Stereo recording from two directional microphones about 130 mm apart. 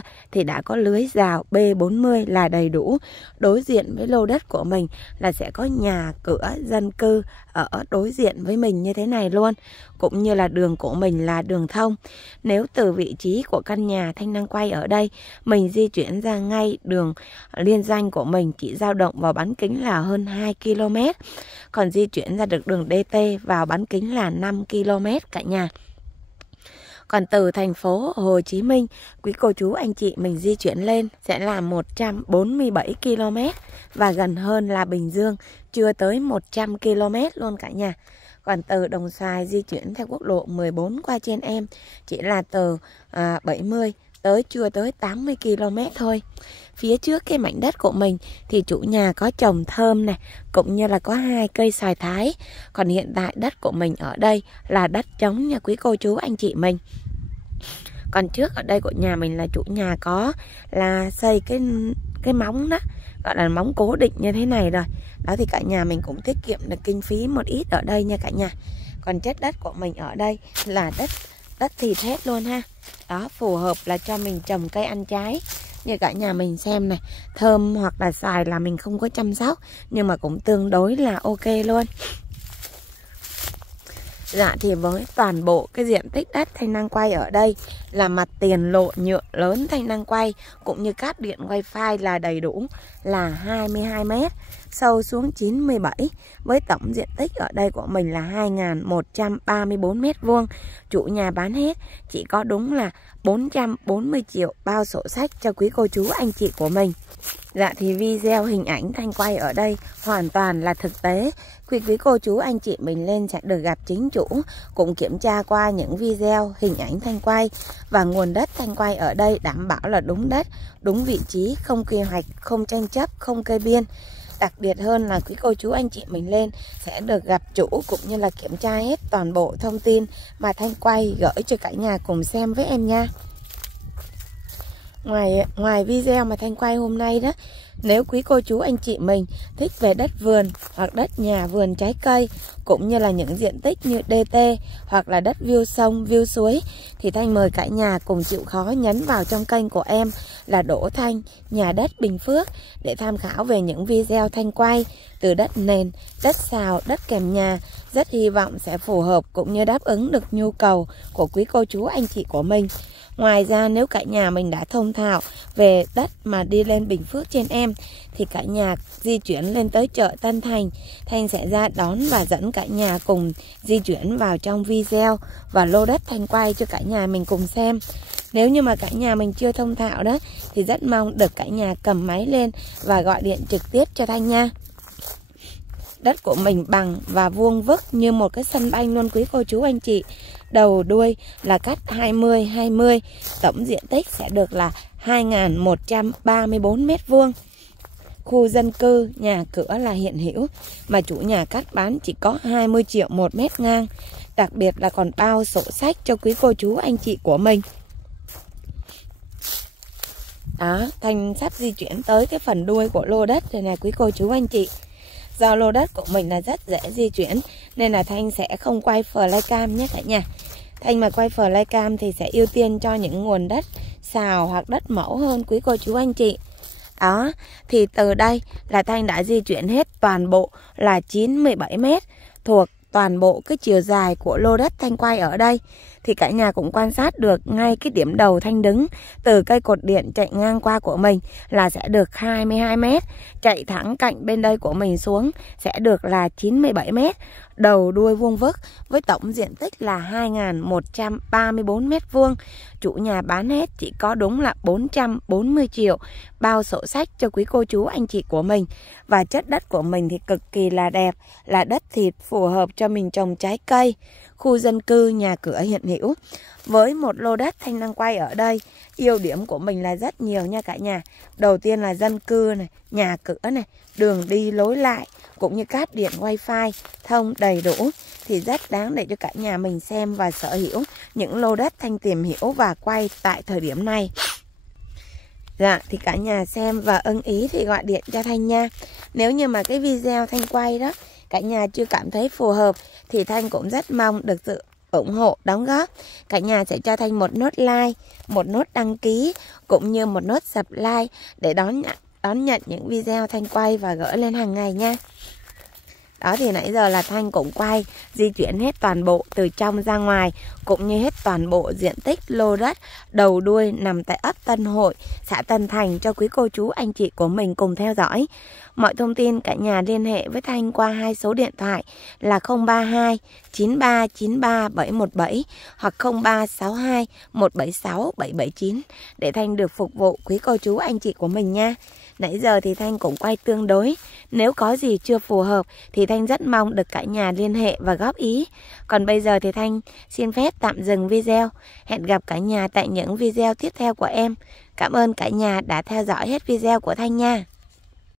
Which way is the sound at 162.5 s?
40° right (ahead or behind).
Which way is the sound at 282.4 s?
30° left (ahead or behind).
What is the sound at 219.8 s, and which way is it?
A woman's voice, 45° right (ahead or behind).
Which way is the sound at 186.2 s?
25° right (ahead or behind).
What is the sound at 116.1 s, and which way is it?
A woman's voice, 25° right (ahead or behind).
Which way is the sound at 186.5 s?
45° right (ahead or behind).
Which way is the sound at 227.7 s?
Centre (ahead or behind).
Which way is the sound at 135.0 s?
30° right (ahead or behind).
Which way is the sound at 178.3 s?
45° right (ahead or behind).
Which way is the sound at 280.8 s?
20° left (ahead or behind).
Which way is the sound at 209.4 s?
35° right (ahead or behind).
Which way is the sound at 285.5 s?
15° left (ahead or behind).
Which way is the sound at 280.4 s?
35° left (ahead or behind).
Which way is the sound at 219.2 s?
25° right (ahead or behind).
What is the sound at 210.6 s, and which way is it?
A woman's voice, 35° right (ahead or behind).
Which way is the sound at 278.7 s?
25° left (ahead or behind).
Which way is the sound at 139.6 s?
35° right (ahead or behind).